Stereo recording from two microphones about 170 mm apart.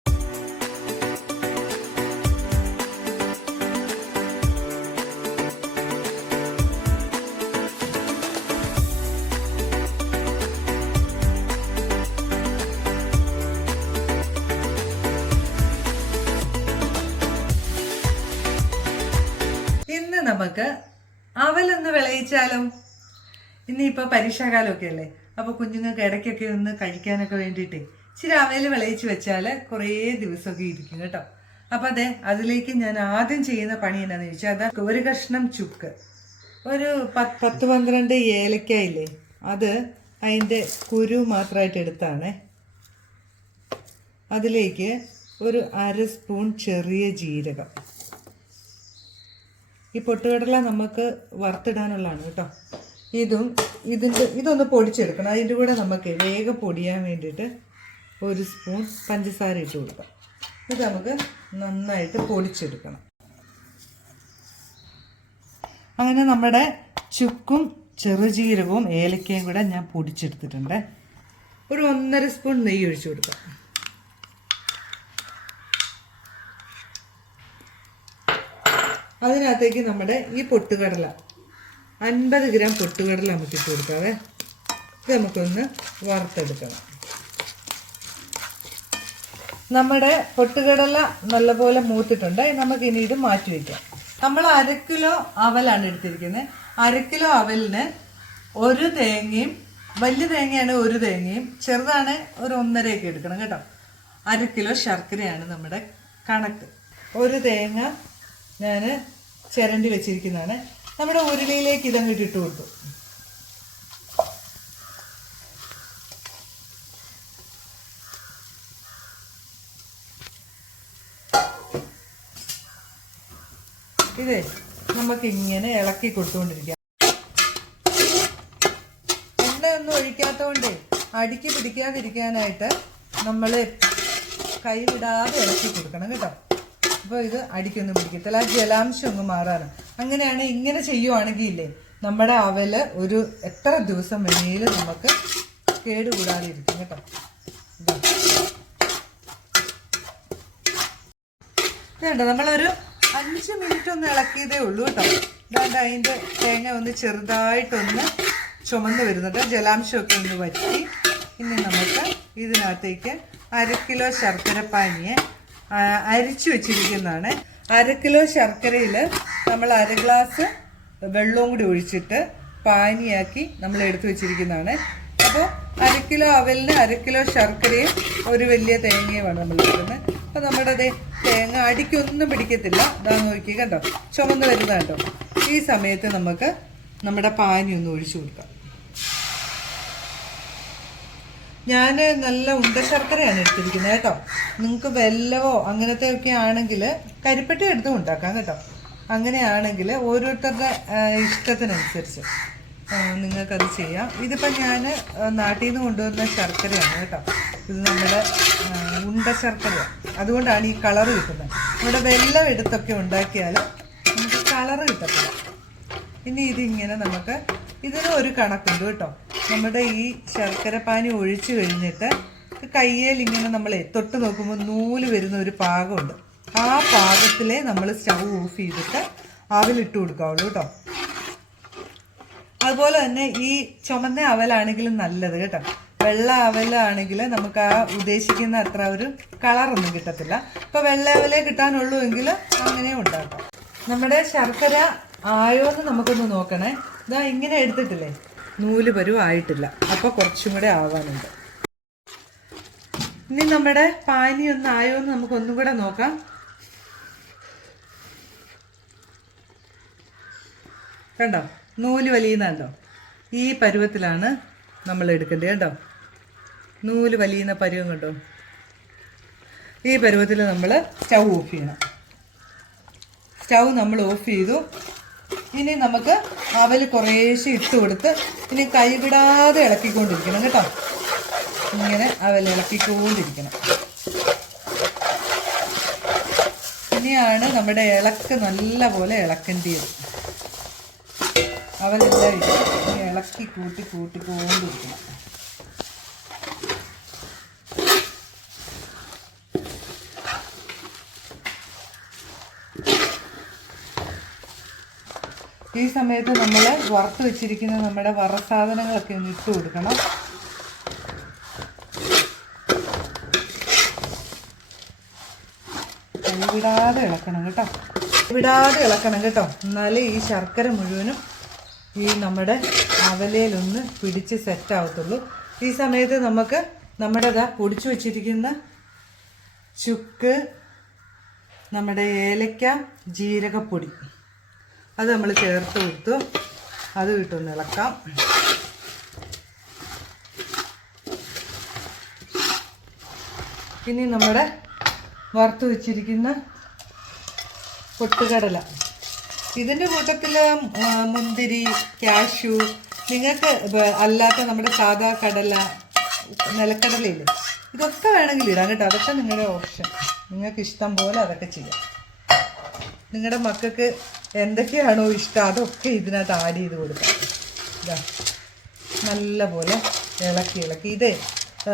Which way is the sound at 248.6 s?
90° right.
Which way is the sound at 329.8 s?
45° right (ahead or behind).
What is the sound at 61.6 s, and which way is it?
A woman's voice, 35° right (ahead or behind).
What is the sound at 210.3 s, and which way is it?
Speech, 20° right (ahead or behind).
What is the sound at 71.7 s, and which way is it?
A woman's voice, 60° right (ahead or behind).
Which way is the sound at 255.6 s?
90° right.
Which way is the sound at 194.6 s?
30° right (ahead or behind).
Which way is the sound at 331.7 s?
45° right (ahead or behind).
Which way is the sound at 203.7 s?
10° right (ahead or behind).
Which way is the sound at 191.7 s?
45° right (ahead or behind).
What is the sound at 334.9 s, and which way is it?
Speech, 15° right (ahead or behind).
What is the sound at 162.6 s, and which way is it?
Speech, 20° right (ahead or behind).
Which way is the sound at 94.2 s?
25° right (ahead or behind).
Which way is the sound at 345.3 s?
30° right (ahead or behind).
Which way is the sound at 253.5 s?
90° right.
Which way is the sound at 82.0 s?
75° right (ahead or behind).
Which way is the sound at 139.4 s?
20° right (ahead or behind).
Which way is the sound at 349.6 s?
45° right (ahead or behind).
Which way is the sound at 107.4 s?
40° right (ahead or behind).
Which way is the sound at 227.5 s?
10° right (ahead or behind).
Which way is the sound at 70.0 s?
45° right (ahead or behind).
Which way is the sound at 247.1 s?
35° right (ahead or behind).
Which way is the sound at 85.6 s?
60° right (ahead or behind).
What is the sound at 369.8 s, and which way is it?
Speech, 10° right (ahead or behind).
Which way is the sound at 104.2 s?
Centre (ahead or behind).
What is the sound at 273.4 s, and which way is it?
A woman's voice, 70° right (ahead or behind).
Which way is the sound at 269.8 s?
90° right.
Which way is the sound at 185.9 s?
50° right (ahead or behind).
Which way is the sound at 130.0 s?
20° right (ahead or behind).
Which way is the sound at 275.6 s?
55° right (ahead or behind).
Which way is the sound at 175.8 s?
55° right (ahead or behind).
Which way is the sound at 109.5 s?
40° right (ahead or behind).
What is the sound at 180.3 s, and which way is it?
A woman's voice, 60° right (ahead or behind).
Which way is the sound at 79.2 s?
65° right (ahead or behind).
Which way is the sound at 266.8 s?
90° right.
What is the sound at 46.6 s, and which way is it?
Speech, 50° right (ahead or behind).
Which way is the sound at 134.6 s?
20° right (ahead or behind).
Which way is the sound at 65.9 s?
40° right (ahead or behind).